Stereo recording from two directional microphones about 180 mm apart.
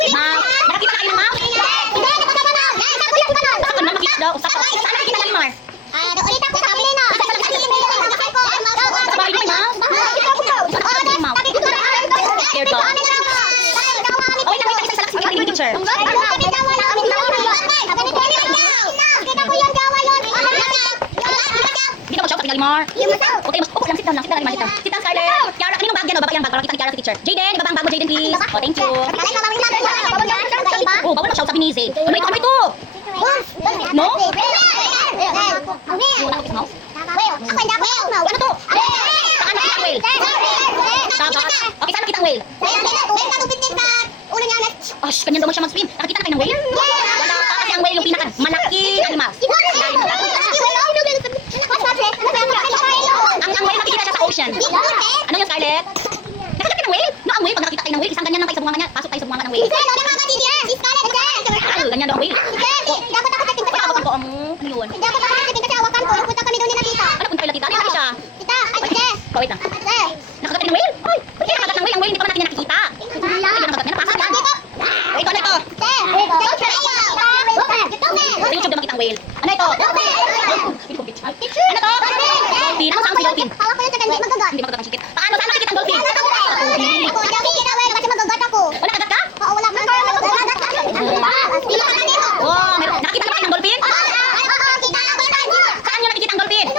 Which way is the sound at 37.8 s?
20° right (ahead or behind).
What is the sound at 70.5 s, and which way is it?
Gargling, 5° right (ahead or behind).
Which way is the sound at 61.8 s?
5° right (ahead or behind).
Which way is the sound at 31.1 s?
5° right (ahead or behind).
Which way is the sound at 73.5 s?
5° right (ahead or behind).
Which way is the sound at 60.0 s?
30° left (ahead or behind).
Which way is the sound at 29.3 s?
5° right (ahead or behind).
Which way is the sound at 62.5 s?
Centre (ahead or behind).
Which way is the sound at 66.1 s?
Centre (ahead or behind).